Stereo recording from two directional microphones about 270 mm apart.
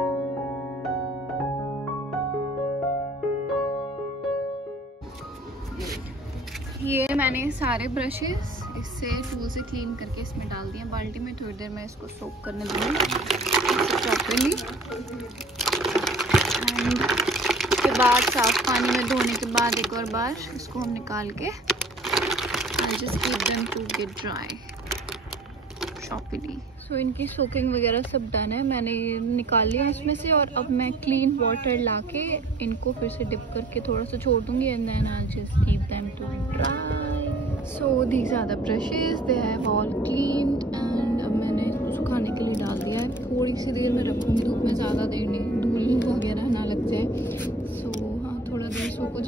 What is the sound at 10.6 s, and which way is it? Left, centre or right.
A woman's voice, centre.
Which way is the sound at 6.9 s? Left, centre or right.
Centre.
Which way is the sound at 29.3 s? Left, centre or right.
Centre.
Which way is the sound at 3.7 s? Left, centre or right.
Centre.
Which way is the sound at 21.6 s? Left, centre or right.
Centre.